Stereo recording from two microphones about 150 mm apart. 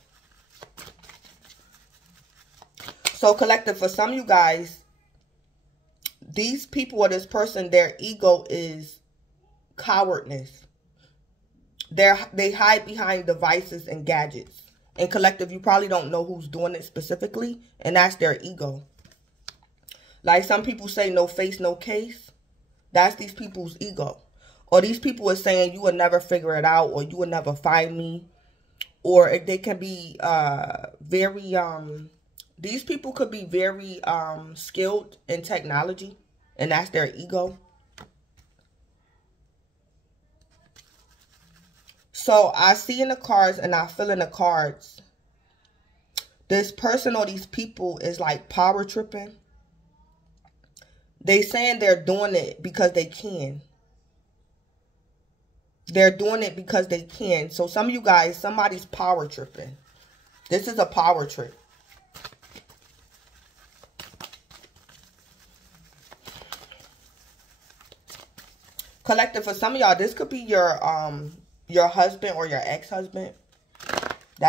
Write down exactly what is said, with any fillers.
So, collective, for some of you guys, these people or this person, their ego is cowardness. They're, they hide behind devices and gadgets. And collective, you probably don't know who's doing it specifically, and that's their ego. Like some people say, no face, no case. That's these people's ego. Or these people are saying, you will never figure it out, or you will never find me. Or they can be uh, very, um, these people could be very um, skilled in technology, and that's their ego. So I see in the cards, and I feel in the cards, this person or these people is like power tripping. They saying they're doing it because they can. They're doing it because they can. So some of you guys, somebody's power tripping. This is a power trip. Collective, for some of y'all, this could be your um your husband or your ex-husband.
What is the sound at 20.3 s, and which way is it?
Speech, 30° left (ahead or behind).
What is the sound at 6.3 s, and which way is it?
A woman's voice, 30° left (ahead or behind).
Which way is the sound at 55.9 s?
30° left (ahead or behind).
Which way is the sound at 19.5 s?
5° right (ahead or behind).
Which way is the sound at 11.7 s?
30° left (ahead or behind).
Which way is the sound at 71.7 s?
30° left (ahead or behind).